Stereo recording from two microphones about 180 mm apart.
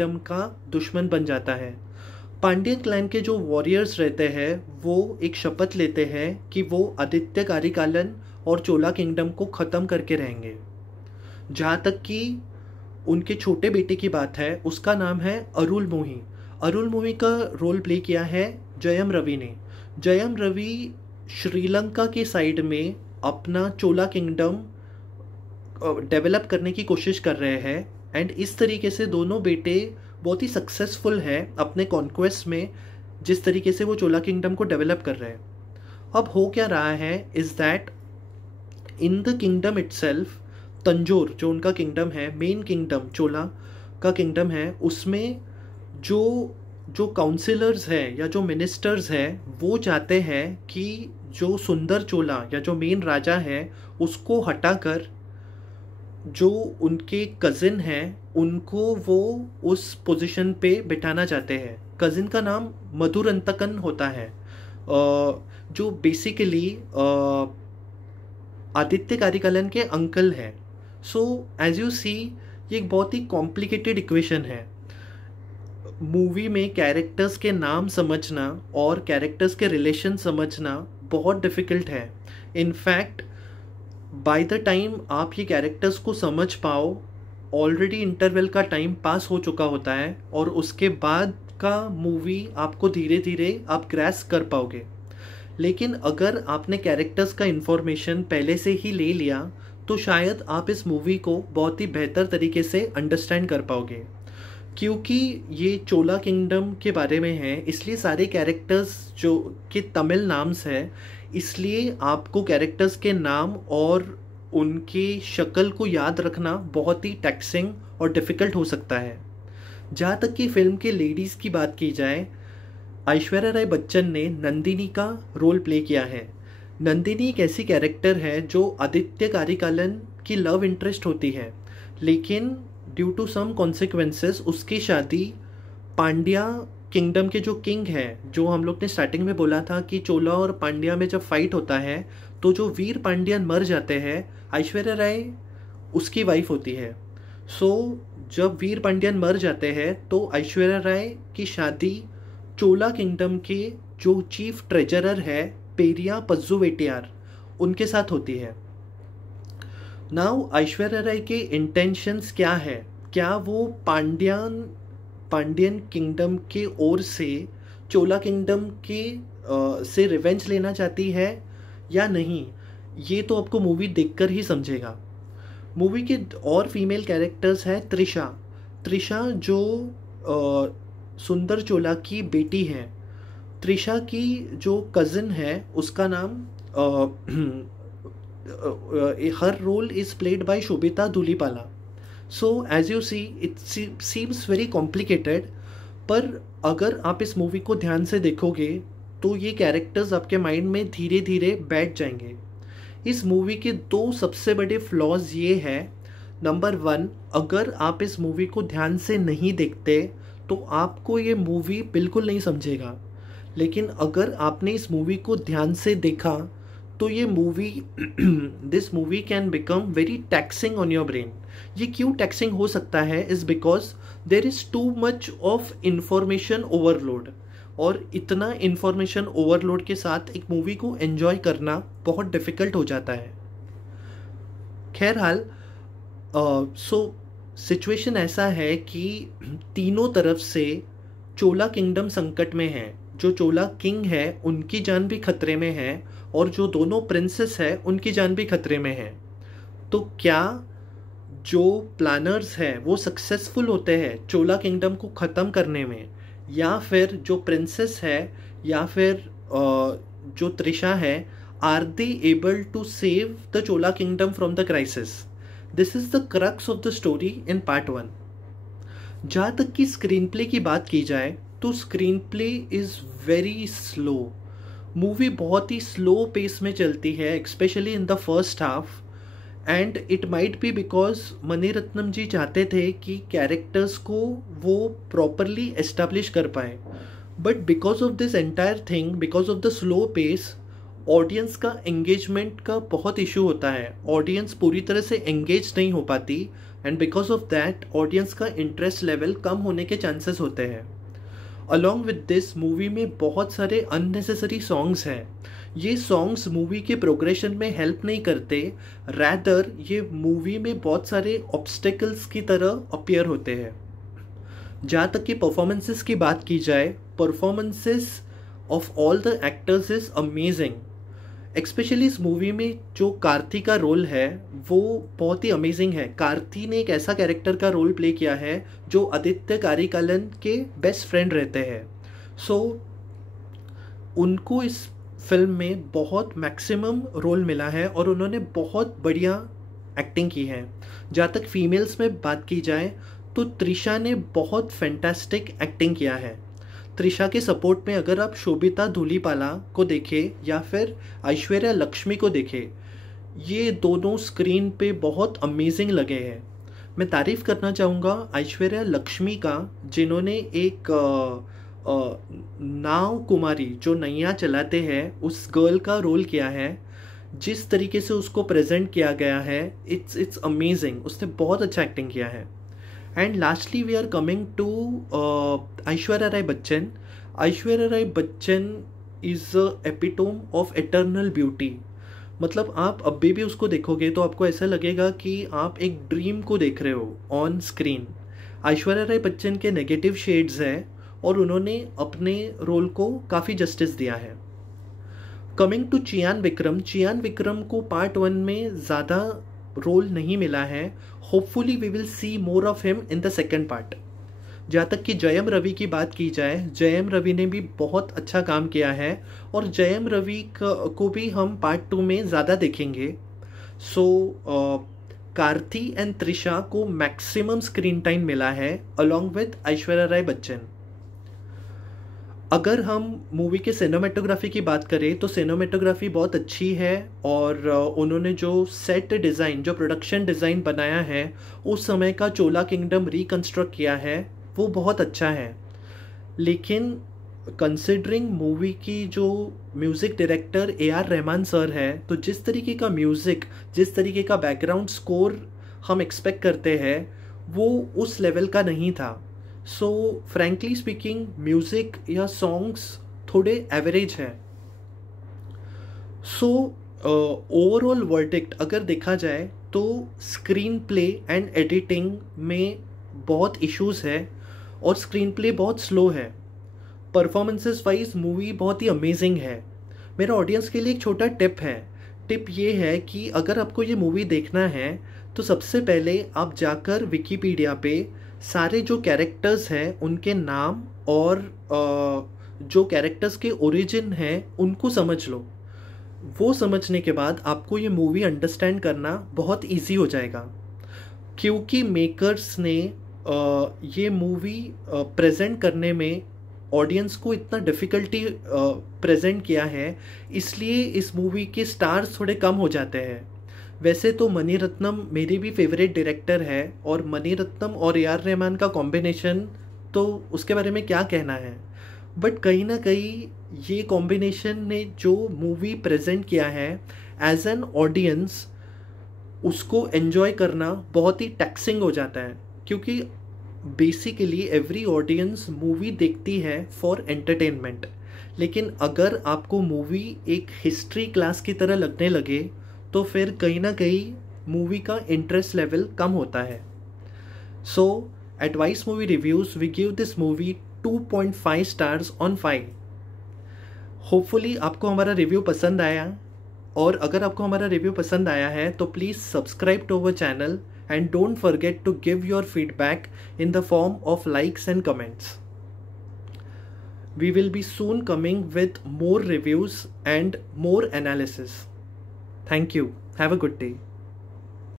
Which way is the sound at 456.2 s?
10° right (ahead or behind).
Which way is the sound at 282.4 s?
5° right (ahead or behind).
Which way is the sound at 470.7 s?
5° right (ahead or behind).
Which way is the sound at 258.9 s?
5° right (ahead or behind).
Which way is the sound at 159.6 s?
5° right (ahead or behind).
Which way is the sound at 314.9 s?
5° right (ahead or behind).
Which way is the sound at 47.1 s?
5° right (ahead or behind).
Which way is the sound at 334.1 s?
5° right (ahead or behind).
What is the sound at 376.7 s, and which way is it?
Speech, 5° right (ahead or behind).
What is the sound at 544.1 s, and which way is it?
Speech, 5° right (ahead or behind).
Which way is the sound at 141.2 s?
5° right (ahead or behind).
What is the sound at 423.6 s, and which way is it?
Speech, 5° right (ahead or behind).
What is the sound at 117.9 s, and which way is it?
Speech, 5° right (ahead or behind).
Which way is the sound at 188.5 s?
5° right (ahead or behind).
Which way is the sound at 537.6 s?
5° right (ahead or behind).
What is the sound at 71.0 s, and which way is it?
Speech, 5° right (ahead or behind).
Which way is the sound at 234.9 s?
5° right (ahead or behind).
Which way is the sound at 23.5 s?
5° right (ahead or behind).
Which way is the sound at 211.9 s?
5° right (ahead or behind).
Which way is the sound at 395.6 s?
5° right (ahead or behind).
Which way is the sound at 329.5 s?
5° right (ahead or behind).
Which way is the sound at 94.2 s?
5° right (ahead or behind).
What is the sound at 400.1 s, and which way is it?
Speech, 5° right (ahead or behind).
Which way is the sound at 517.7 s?
5° right (ahead or behind).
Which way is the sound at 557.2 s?
5° right (ahead or behind).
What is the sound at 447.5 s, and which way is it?
Speech, 5° right (ahead or behind).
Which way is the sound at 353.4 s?
5° right (ahead or behind).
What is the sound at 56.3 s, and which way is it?
Speech, 5° right (ahead or behind).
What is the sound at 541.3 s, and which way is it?
Speech, 5° right (ahead or behind).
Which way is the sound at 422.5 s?
5° right (ahead or behind).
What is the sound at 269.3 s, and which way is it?
Speech, 5° right (ahead or behind).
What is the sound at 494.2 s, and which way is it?
Speech, 10° right (ahead or behind).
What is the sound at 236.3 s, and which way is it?
Speech, 5° right (ahead or behind).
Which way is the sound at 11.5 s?
5° right (ahead or behind).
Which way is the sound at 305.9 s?
5° right (ahead or behind).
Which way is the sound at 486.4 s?
10° right (ahead or behind).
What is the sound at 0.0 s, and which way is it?
Speech, 5° right (ahead or behind).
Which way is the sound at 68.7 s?
5° right (ahead or behind).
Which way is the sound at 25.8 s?
Centre (ahead or behind).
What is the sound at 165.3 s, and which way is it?
Speech, 5° right (ahead or behind).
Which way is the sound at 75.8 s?
Centre (ahead or behind).